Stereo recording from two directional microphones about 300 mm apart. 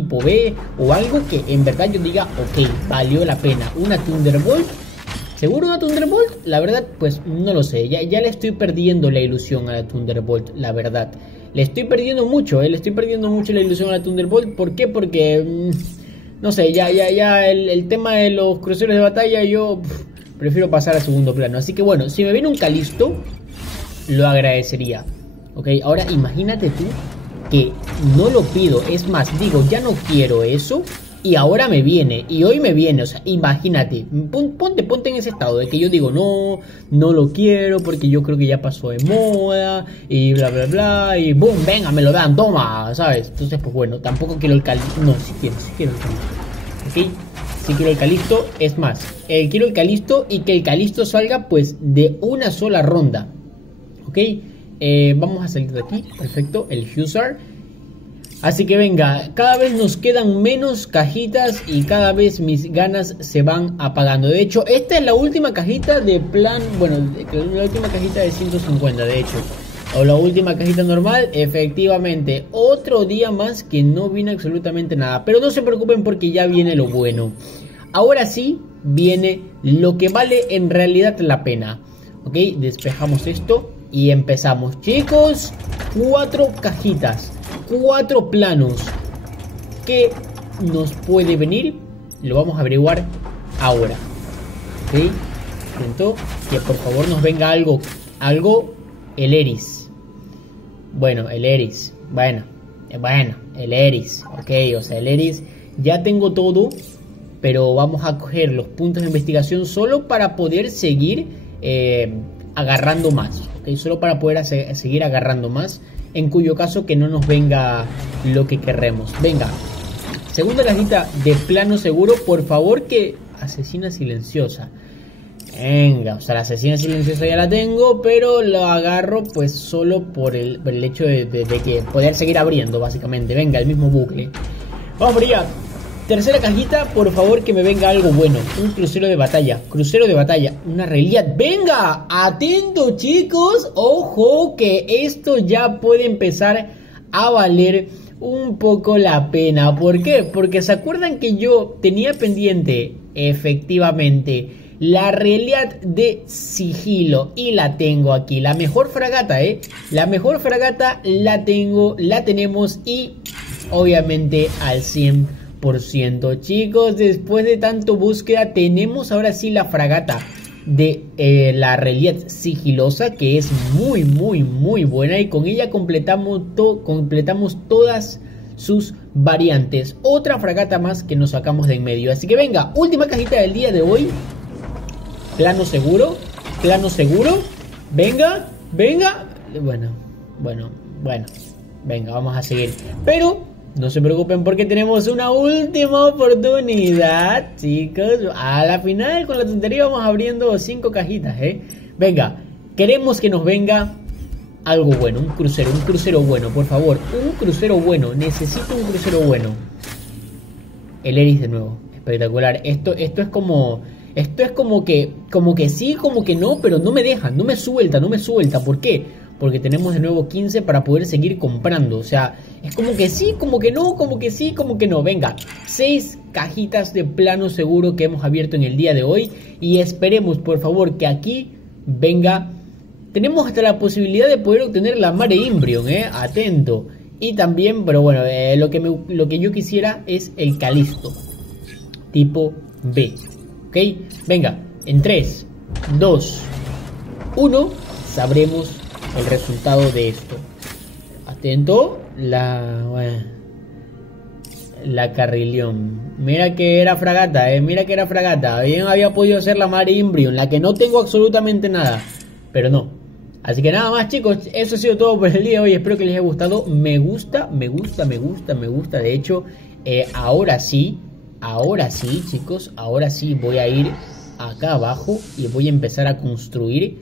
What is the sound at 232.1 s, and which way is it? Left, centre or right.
Speech, centre.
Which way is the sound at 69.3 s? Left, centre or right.
Centre.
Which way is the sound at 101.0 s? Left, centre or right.
Centre.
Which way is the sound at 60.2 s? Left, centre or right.
Left.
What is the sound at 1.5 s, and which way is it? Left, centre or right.
Speech, centre.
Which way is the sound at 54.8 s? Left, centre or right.
Centre.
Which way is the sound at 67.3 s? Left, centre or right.
Centre.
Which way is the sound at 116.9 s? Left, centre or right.
Centre.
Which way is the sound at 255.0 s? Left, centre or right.
Centre.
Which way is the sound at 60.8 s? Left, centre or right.
Centre.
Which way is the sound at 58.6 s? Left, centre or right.
Centre.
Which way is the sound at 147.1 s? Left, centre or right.
Centre.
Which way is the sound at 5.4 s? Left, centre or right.
Centre.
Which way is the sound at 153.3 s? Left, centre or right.
Centre.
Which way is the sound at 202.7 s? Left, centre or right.
Centre.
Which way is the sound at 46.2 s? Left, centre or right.
Centre.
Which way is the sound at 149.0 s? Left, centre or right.
Centre.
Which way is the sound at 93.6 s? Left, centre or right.
Centre.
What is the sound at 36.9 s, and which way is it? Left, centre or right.
Speech, centre.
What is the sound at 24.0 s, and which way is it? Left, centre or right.
Speech, centre.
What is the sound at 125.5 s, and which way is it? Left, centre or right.
Speech, centre.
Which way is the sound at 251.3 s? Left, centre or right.
Centre.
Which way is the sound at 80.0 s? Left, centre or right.
Centre.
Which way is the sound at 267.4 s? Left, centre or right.
Centre.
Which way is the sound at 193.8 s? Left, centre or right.
Centre.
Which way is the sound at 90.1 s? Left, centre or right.
Centre.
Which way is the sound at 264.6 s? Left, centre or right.
Left.